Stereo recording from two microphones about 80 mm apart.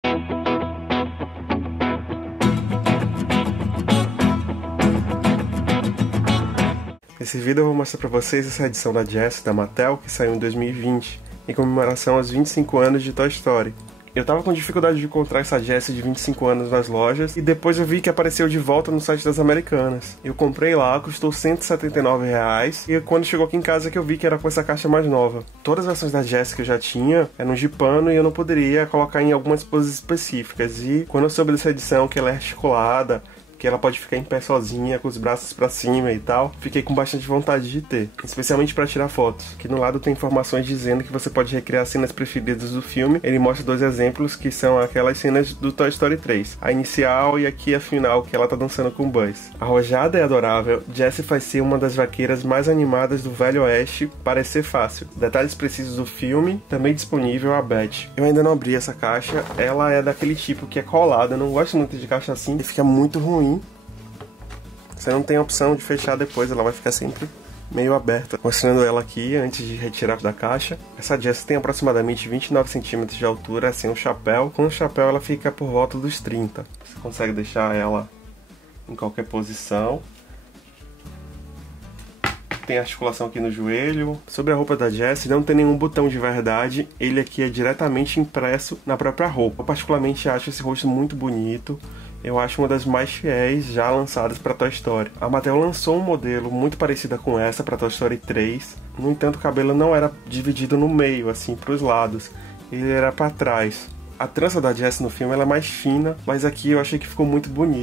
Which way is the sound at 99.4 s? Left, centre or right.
Left.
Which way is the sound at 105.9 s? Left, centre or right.
Left.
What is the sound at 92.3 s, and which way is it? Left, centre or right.
Speech, left.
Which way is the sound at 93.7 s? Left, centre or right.
Left.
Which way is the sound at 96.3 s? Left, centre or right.
Left.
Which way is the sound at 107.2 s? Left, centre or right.
Left.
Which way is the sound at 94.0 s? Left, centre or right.
Left.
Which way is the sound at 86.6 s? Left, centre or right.
Right.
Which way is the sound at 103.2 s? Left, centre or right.
Left.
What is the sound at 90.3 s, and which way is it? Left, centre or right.
Speech, left.